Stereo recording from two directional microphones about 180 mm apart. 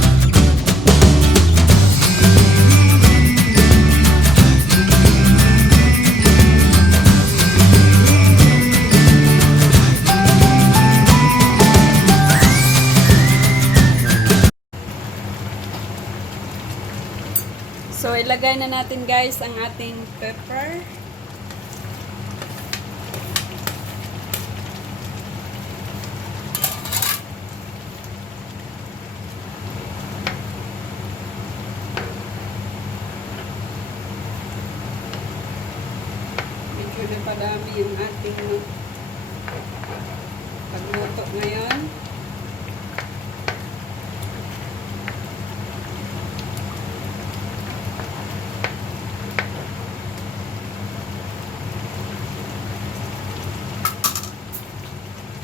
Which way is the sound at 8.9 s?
Centre (ahead or behind).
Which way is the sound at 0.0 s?
Centre (ahead or behind).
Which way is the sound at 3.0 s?
Centre (ahead or behind).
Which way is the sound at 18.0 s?
15° right (ahead or behind).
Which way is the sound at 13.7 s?
Centre (ahead or behind).